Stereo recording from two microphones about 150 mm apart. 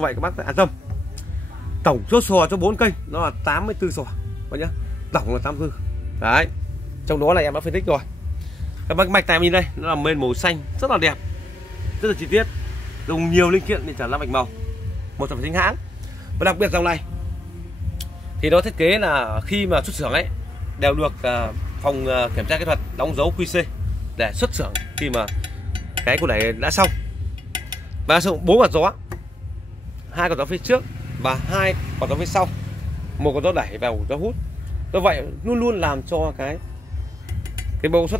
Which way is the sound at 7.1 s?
15° left (ahead or behind).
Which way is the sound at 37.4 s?
15° right (ahead or behind).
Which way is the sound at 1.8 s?
10° left (ahead or behind).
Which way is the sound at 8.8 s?
15° right (ahead or behind).